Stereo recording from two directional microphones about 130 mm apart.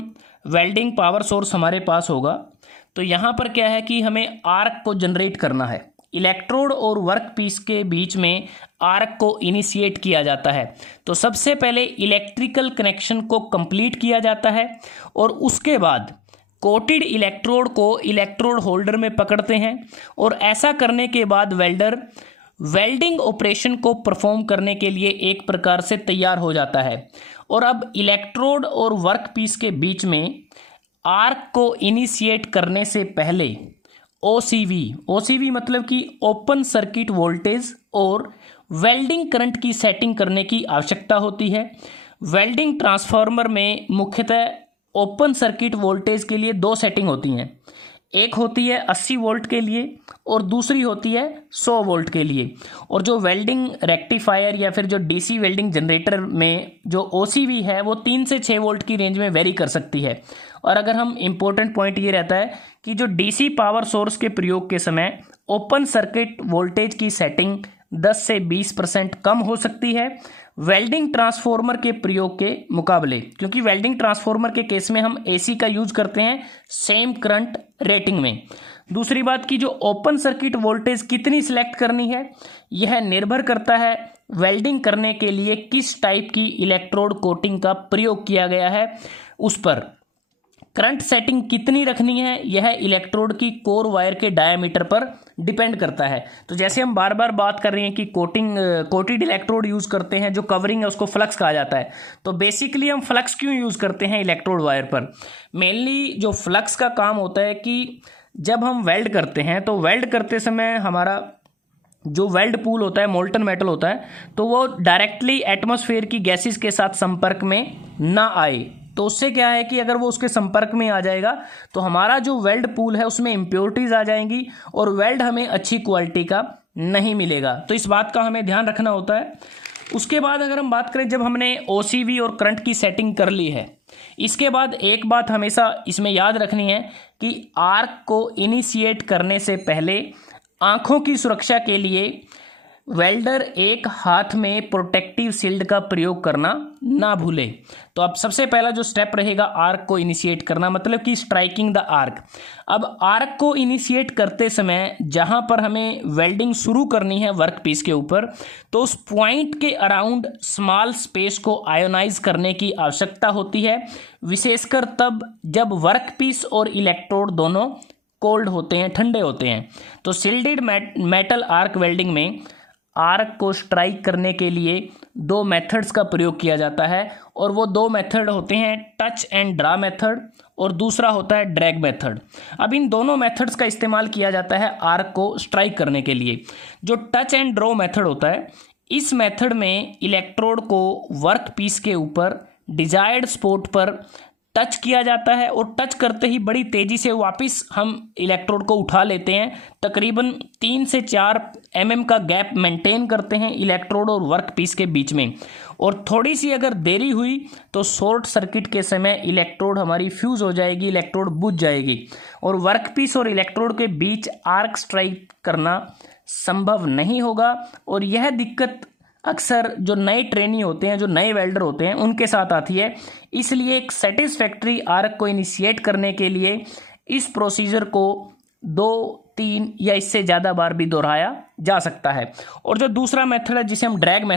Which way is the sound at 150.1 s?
40° left (ahead or behind).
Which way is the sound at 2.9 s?
65° left (ahead or behind).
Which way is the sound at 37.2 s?
25° left (ahead or behind).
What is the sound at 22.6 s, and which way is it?
Speech, 60° left (ahead or behind).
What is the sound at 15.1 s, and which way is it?
Speech, 75° left (ahead or behind).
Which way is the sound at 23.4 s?
60° left (ahead or behind).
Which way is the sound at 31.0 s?
50° left (ahead or behind).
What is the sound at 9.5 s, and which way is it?
Speech, 50° left (ahead or behind).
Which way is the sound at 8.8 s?
65° left (ahead or behind).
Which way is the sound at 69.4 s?
15° left (ahead or behind).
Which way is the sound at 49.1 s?
10° left (ahead or behind).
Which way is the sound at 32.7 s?
30° left (ahead or behind).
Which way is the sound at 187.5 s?
65° left (ahead or behind).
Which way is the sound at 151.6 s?
50° left (ahead or behind).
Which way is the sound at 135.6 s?
40° left (ahead or behind).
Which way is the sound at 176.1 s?
45° left (ahead or behind).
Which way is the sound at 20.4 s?
50° left (ahead or behind).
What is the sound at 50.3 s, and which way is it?
A woman's voice, 35° left (ahead or behind).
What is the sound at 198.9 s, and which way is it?
Speech, 45° left (ahead or behind).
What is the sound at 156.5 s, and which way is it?
Speech, 75° left (ahead or behind).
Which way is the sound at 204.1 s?
45° left (ahead or behind).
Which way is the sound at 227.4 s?
30° left (ahead or behind).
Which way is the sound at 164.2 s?
30° left (ahead or behind).